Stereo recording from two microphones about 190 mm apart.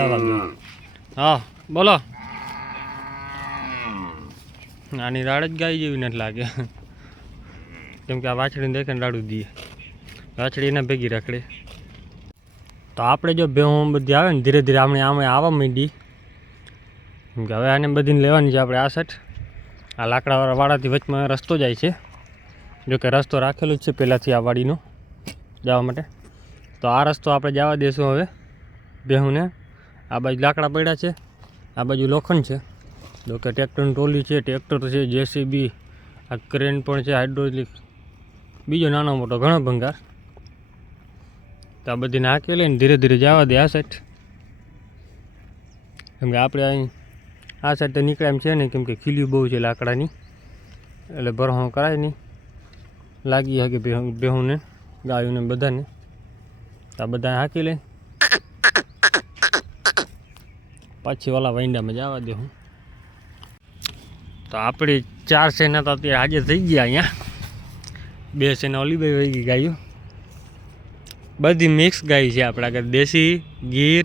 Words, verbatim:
હા બોલો. આની રાડ જ ગાય જેવી નથી લાગે, કેમ કે આ વાછડીને દેખે ને રાડું દઈએ, વાછડી એને ભેગી રાખડે. તો આપણે જો ભેહું બધી આવે ને ધીરે ધીરે આપણે આમે આવવા માંડી, કેમ કે હવે આને બધીને લેવાની છે આપણે આ સેટ. આ લાકડાવાળા વાડાથી વચમાં રસ્તો જાય છે, જોકે રસ્તો રાખેલો જ છે પહેલાંથી આ વાડીનો જવા માટે. તો આ રસ્તો આપણે જવા દઈશું હવે ભેહુંને. આ બાજુ લાકડા પડ્યા છે, આ બાજુ લોખંડ છે, જોકે ટ્રેક્ટરની ટોલી છે, ટ્રેક્ટર છે, જેસીબી, આ ક્રેન પણ છે, હાઇડ્રોલિક, બીજો નાનો મોટો ઘણો ભંગાર. તો આ બધીને હાંકી લઈને ધીરે ધીરે જવા દે આ સાઈડ, કેમ કે આપણે અહીં આ સાઈડ તો નીકળ્યા એમ છે નહીં, કેમ કે ખીલ્યું બહુ છે લાકડાની, એટલે ભરહો કરાય નહીં, લાગી શકે ભેહુંને, ગાયોને, બધાને. તો આ બધા હાંકી લઈ પાછી ઓલા વાંડામાં જવા દે હું. તો આપણી ચાર સેના તો અત્યારે હાજર થઈ ગયા અહીંયા, બે સેના ઓલી બે વહી ગઈ ગાયો, બધી મિક્સ ગાય છે આપણે આગળ, દેશી, ગીર,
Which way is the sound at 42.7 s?
55° left (ahead or behind).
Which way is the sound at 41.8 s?
Centre (ahead or behind).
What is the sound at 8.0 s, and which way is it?
Speech, 10° left (ahead or behind).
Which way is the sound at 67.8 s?
20° left (ahead or behind).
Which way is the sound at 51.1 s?
15° left (ahead or behind).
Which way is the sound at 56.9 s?
10° right (ahead or behind).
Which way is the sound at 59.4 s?
15° right (ahead or behind).